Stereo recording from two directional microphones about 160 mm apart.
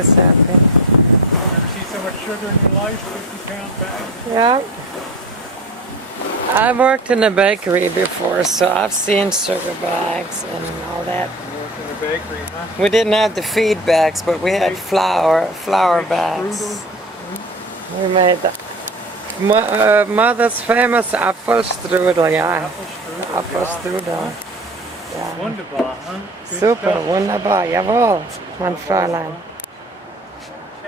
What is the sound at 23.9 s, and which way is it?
Speech, 15° right (ahead or behind).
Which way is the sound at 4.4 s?
30° right (ahead or behind).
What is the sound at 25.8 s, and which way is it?
Speech, centre (ahead or behind).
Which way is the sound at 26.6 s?
20° right (ahead or behind).